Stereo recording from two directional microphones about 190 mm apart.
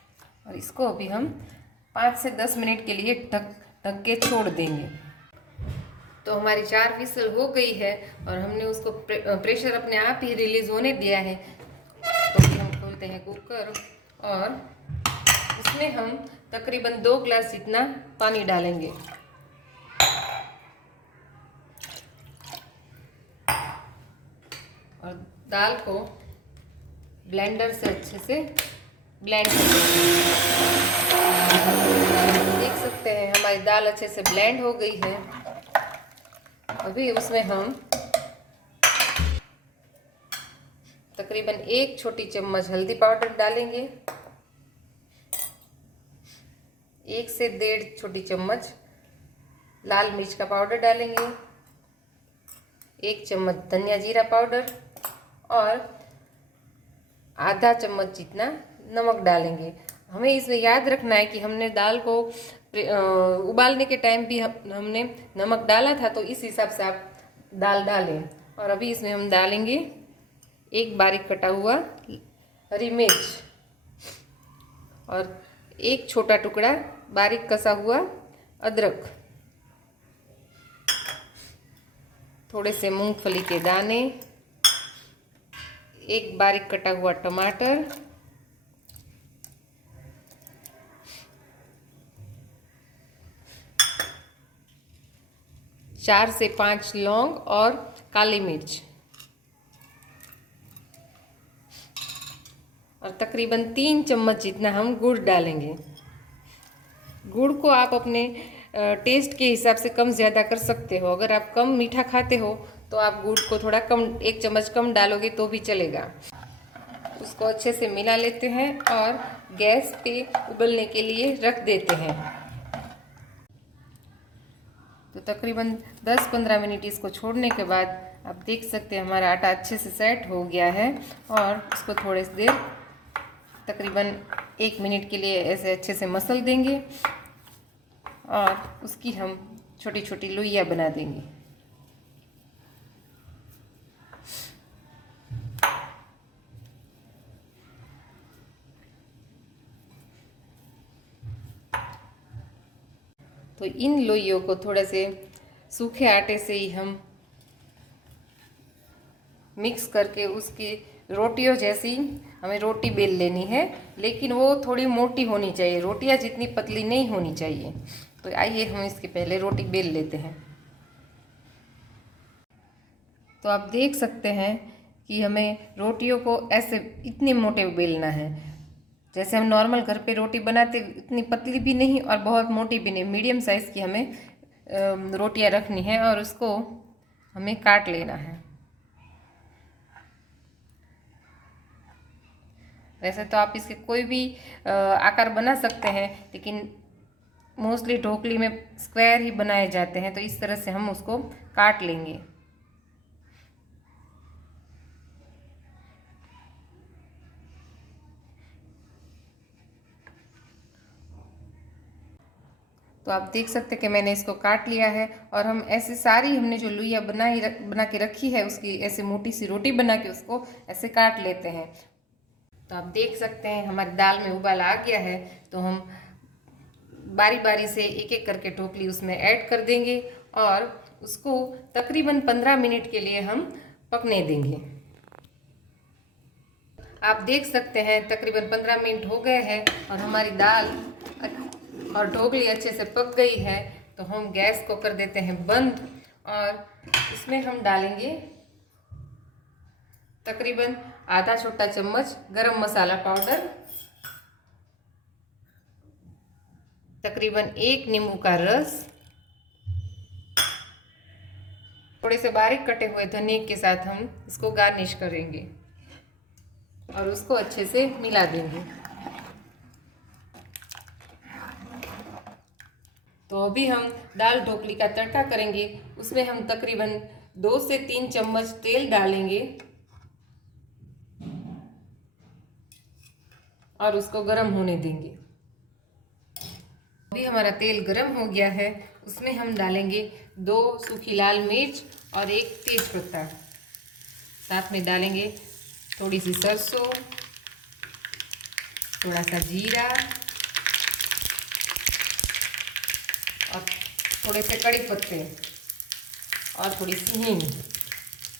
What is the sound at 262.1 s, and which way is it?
A woman's voice, 35° left (ahead or behind).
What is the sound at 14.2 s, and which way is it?
Speech, 55° left (ahead or behind).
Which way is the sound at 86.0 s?
25° left (ahead or behind).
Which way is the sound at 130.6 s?
25° left (ahead or behind).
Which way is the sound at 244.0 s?
50° left (ahead or behind).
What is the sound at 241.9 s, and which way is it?
A woman's voice, 20° left (ahead or behind).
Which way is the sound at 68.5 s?
25° left (ahead or behind).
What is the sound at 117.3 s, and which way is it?
Speech, 25° left (ahead or behind).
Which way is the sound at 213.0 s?
15° left (ahead or behind).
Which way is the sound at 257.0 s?
40° left (ahead or behind).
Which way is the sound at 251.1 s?
30° left (ahead or behind).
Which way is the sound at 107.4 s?
35° left (ahead or behind).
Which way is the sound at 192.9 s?
Centre (ahead or behind).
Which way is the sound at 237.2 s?
45° left (ahead or behind).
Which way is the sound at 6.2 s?
55° left (ahead or behind).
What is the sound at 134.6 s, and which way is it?
Speech, 20° left (ahead or behind).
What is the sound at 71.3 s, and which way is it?
A woman's voice, 30° left (ahead or behind).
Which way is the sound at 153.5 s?
30° left (ahead or behind).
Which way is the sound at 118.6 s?
30° left (ahead or behind).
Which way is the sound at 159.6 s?
10° left (ahead or behind).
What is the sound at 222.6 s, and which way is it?
A woman's voice, 45° left (ahead or behind).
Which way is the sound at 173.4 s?
20° left (ahead or behind).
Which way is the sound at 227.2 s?
45° left (ahead or behind).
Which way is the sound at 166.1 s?
Centre (ahead or behind).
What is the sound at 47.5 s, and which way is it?
Speech, 15° left (ahead or behind).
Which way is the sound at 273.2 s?
40° left (ahead or behind).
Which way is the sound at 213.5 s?
15° left (ahead or behind).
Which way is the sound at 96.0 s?
30° left (ahead or behind).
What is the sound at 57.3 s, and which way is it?
A woman's voice, 20° left (ahead or behind).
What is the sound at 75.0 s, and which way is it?
A woman's voice, 25° left (ahead or behind).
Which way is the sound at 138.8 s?
20° left (ahead or behind).